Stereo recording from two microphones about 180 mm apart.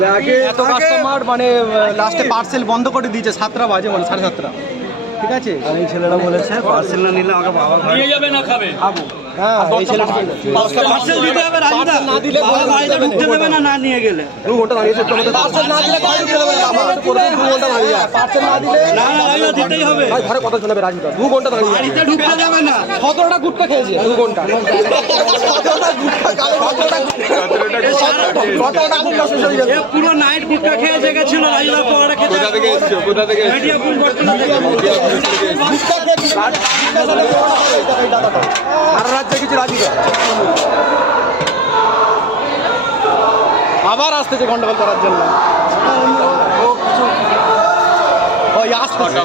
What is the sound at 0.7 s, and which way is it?
A man's voice, 5° right (ahead or behind).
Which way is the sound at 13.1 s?
50° right (ahead or behind).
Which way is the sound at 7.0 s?
65° right (ahead or behind).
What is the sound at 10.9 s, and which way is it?
A man's voice, 45° right (ahead or behind).